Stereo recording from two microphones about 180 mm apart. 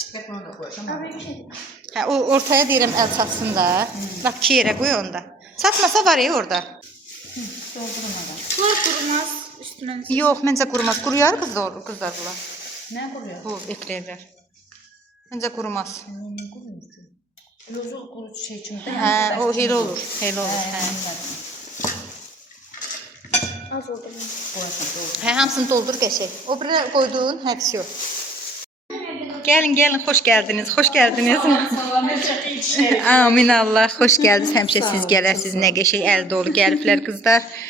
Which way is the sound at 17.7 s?
65° left (ahead or behind).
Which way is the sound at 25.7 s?
20° right (ahead or behind).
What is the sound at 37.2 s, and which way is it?
A woman's voice, 15° left (ahead or behind).